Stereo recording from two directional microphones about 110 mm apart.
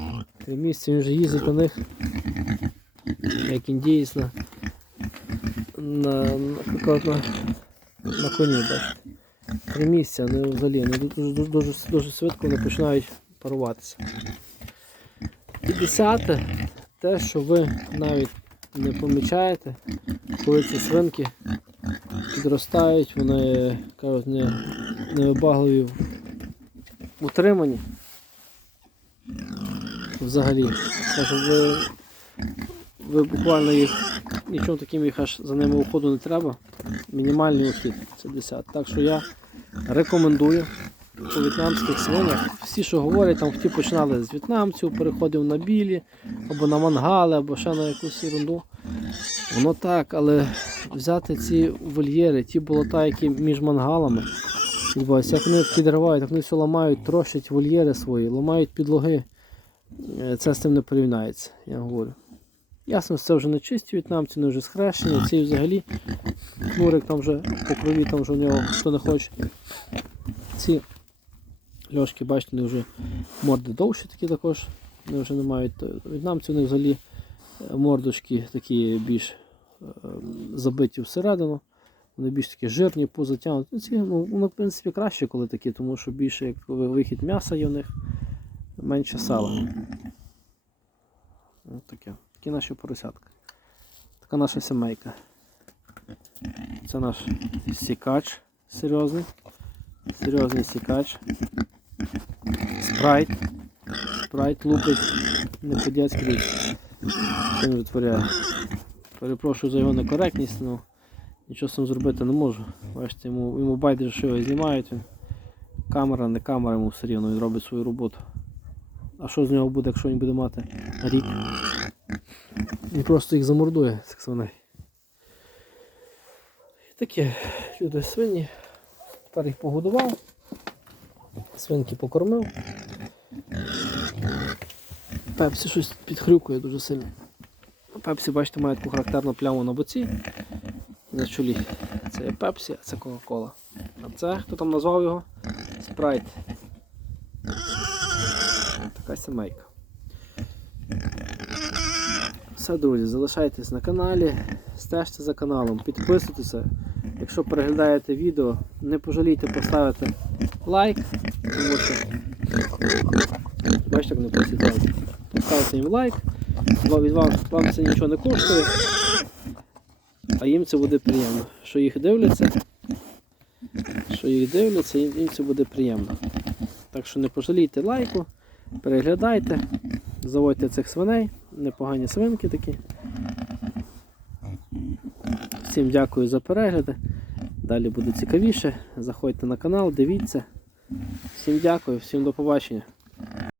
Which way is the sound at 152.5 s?
20° right (ahead or behind).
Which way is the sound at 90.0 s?
30° left (ahead or behind).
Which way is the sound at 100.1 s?
45° left (ahead or behind).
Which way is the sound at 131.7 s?
45° left (ahead or behind).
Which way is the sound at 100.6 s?
20° left (ahead or behind).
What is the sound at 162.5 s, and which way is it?
Pig, 30° left (ahead or behind).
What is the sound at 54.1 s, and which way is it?
Pig, 80° left.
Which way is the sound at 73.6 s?
40° left (ahead or behind).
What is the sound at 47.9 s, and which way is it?
Speech, centre (ahead or behind).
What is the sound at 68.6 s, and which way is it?
Speech, 50° left (ahead or behind).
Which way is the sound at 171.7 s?
Centre (ahead or behind).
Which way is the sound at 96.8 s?
15° left (ahead or behind).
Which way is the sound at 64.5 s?
25° left (ahead or behind).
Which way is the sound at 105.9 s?
25° left (ahead or behind).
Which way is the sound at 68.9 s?
40° left (ahead or behind).